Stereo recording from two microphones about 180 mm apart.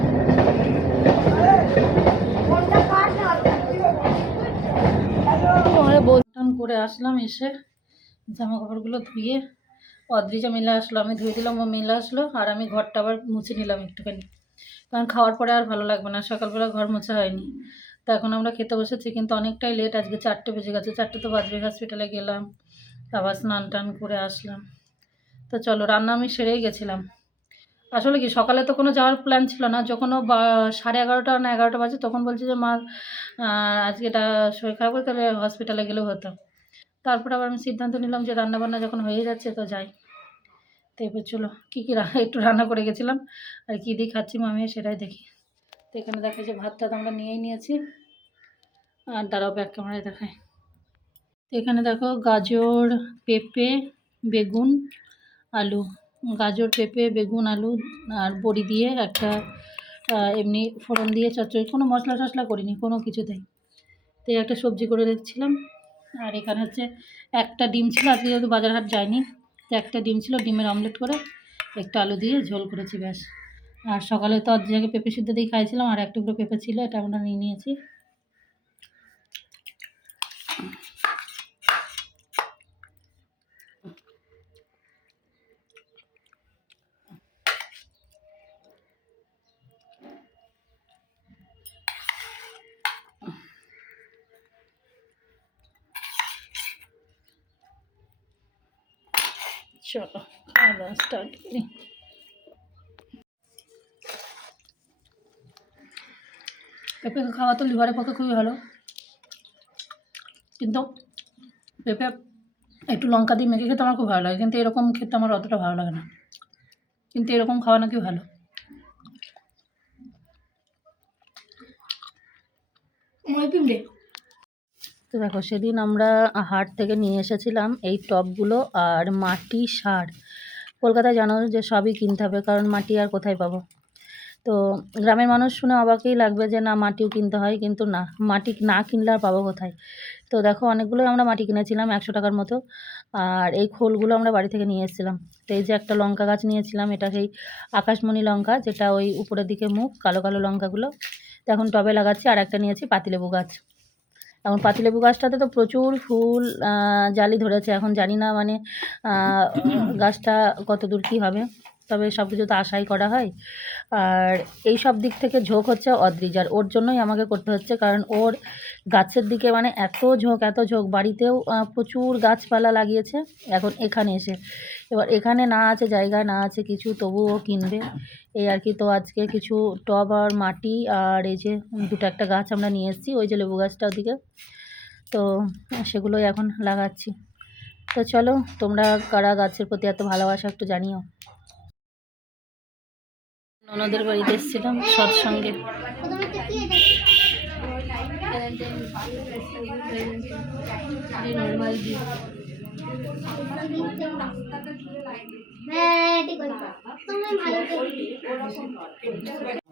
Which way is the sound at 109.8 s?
10° left (ahead or behind).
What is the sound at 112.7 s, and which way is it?
A woman's voice, 15° left (ahead or behind).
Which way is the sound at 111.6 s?
10° left (ahead or behind).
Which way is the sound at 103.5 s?
60° right (ahead or behind).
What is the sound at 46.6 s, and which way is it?
Speech, 40° left (ahead or behind).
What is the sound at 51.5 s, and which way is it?
A woman's voice, centre (ahead or behind).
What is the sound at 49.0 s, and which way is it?
A woman's voice, 5° left (ahead or behind).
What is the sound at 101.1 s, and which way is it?
Speech, centre (ahead or behind).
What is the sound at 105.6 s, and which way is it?
Pig, 5° left (ahead or behind).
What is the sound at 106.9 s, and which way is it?
A woman's voice, 10° left (ahead or behind).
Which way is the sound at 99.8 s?
Centre (ahead or behind).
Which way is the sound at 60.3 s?
Centre (ahead or behind).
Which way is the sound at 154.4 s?
10° left (ahead or behind).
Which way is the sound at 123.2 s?
50° right (ahead or behind).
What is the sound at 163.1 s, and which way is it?
Speech, 10° left (ahead or behind).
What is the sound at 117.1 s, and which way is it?
Clicking, 10° left (ahead or behind).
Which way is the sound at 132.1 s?
5° left (ahead or behind).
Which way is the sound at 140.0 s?
5° left (ahead or behind).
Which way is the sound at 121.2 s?
10° left (ahead or behind).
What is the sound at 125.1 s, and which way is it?
Speech, 5° left (ahead or behind).